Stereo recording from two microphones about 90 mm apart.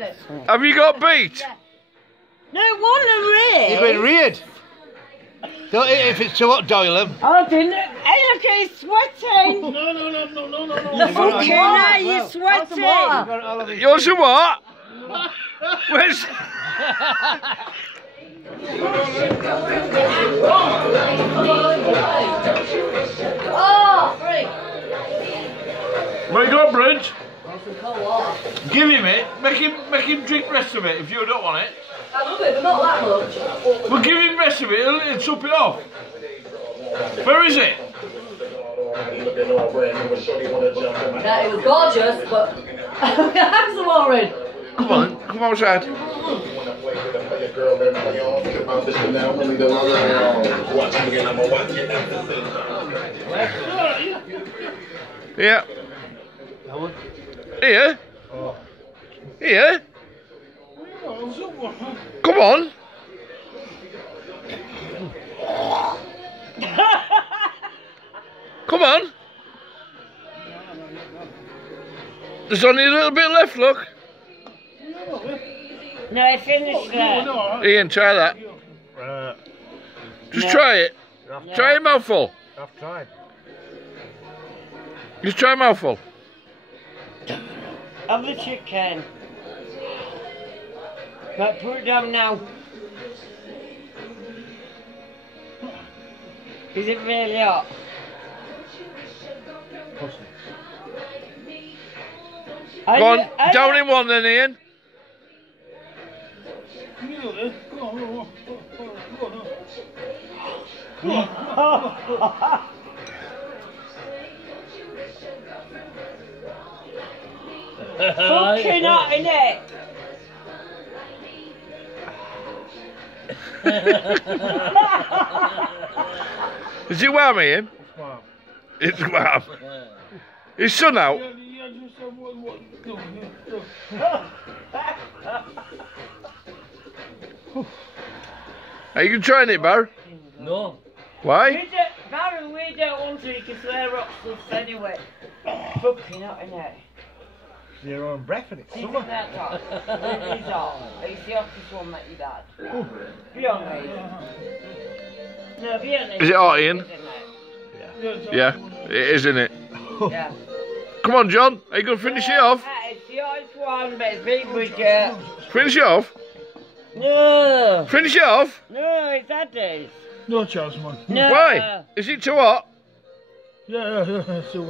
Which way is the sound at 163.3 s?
10° right (ahead or behind).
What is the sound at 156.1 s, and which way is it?
A man's voice, 10° left (ahead or behind).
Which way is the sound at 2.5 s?
60° left (ahead or behind).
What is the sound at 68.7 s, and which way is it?
Speech, centre (ahead or behind).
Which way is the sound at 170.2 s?
15° right (ahead or behind).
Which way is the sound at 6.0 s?
35° left (ahead or behind).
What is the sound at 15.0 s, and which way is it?
Laughter, 70° right (ahead or behind).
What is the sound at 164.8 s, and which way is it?
Speech, 30° right (ahead or behind).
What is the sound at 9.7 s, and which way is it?
A man's voice, 50° left (ahead or behind).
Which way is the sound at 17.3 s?
50° right (ahead or behind).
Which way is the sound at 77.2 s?
5° right (ahead or behind).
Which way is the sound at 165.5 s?
Centre (ahead or behind).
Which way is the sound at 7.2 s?
75° left (ahead or behind).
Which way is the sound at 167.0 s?
75° right (ahead or behind).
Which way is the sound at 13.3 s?
15° left (ahead or behind).